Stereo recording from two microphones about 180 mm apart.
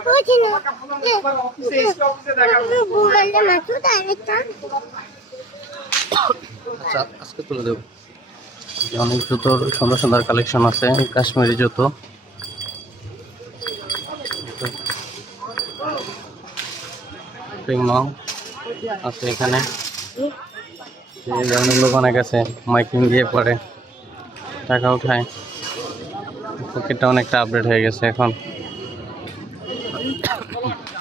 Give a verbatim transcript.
আজকে তুলে দেব অনেক জুতোর সুন্দর সুন্দর কালেকশন আছে, কাশ্মীরি জুতো। আছে এখানে লোক অনেক আছে, মাইকিং দিয়ে পরে টাকা উঠায়। পকেটটা অনেকটা আপডেট হয়ে গেছে এখন।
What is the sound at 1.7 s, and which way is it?
A child's voice, 40° left (ahead or behind).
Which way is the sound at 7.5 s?
Centre (ahead or behind).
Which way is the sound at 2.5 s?
40° left (ahead or behind).